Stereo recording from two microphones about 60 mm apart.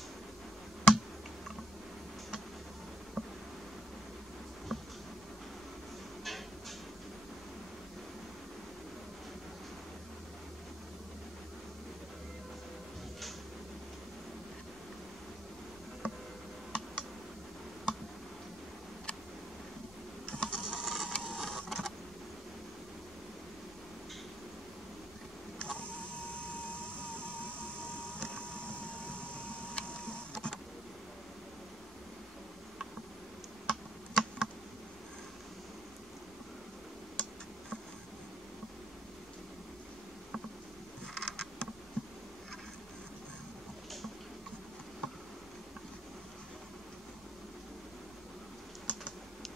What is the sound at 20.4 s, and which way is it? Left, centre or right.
Scratch, centre.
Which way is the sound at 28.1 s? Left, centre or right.
Centre.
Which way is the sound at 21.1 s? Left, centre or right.
Centre.